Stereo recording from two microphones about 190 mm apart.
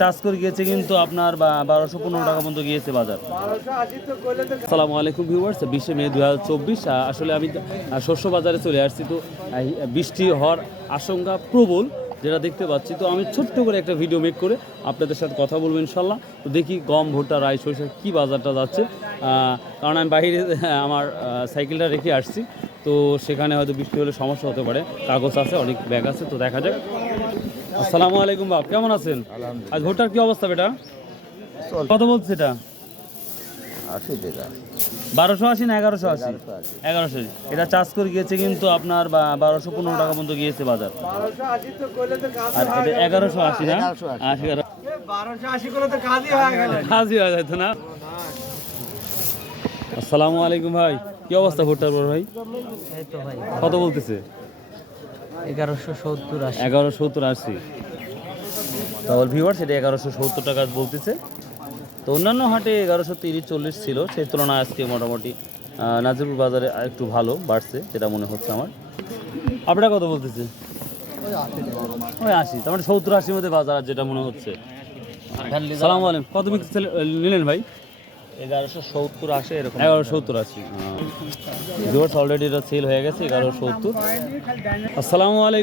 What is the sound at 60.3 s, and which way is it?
Speech, 35° left (ahead or behind).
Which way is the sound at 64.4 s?
35° left (ahead or behind).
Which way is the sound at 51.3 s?
65° left (ahead or behind).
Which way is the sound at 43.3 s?
30° left (ahead or behind).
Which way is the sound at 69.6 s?
40° left (ahead or behind).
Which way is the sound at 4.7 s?
45° left (ahead or behind).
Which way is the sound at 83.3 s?
55° left (ahead or behind).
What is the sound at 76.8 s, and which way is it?
Speech, 40° left (ahead or behind).